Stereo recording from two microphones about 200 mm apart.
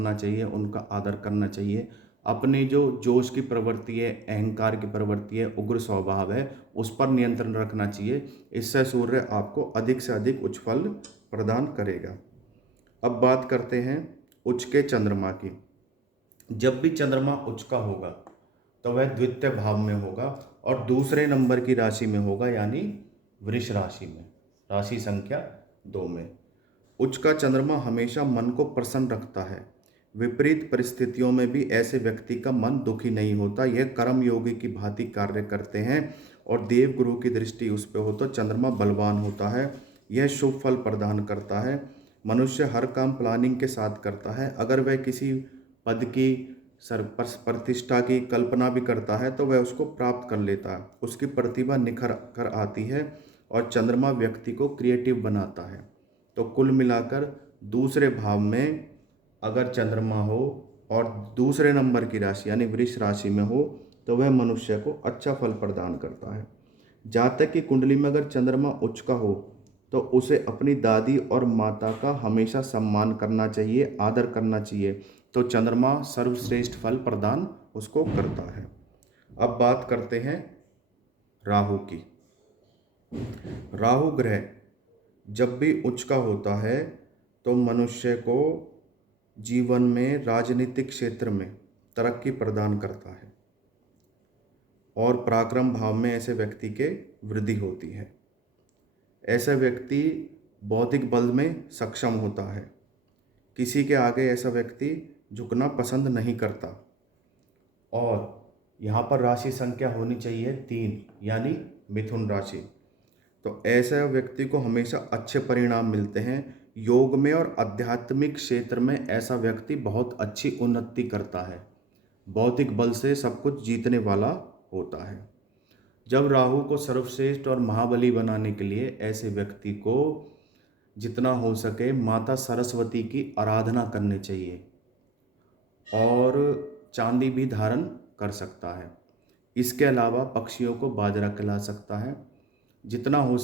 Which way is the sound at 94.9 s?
60° right (ahead or behind).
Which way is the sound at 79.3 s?
60° right (ahead or behind).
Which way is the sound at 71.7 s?
40° right (ahead or behind).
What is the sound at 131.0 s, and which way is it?
A man's voice, 60° right (ahead or behind).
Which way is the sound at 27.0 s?
60° right (ahead or behind).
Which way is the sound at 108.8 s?
55° right (ahead or behind).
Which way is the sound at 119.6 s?
55° right (ahead or behind).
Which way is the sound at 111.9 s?
60° right (ahead or behind).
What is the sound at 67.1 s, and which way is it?
Speech, 40° right (ahead or behind).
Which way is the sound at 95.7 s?
60° right (ahead or behind).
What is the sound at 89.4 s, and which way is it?
A man's voice, 60° right (ahead or behind).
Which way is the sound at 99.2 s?
60° right (ahead or behind).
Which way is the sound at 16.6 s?
60° right (ahead or behind).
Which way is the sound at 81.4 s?
60° right (ahead or behind).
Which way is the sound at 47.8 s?
55° right (ahead or behind).